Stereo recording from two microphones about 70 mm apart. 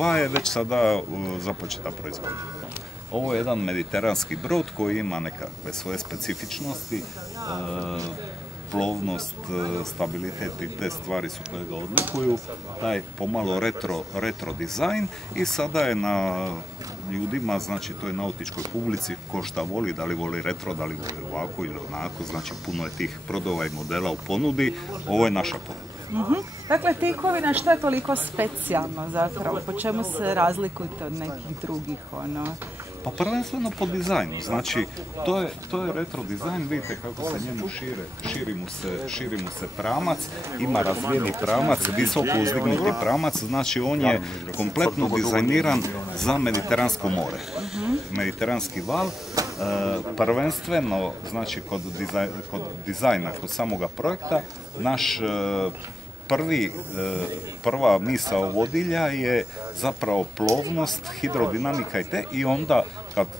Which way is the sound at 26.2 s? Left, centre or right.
Right.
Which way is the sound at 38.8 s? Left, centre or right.
Centre.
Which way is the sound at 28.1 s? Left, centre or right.
Right.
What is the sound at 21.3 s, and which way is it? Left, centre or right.
Speech, centre.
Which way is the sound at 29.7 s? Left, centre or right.
Right.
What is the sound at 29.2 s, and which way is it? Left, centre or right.
Speech, right.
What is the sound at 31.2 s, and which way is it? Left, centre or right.
Speech, right.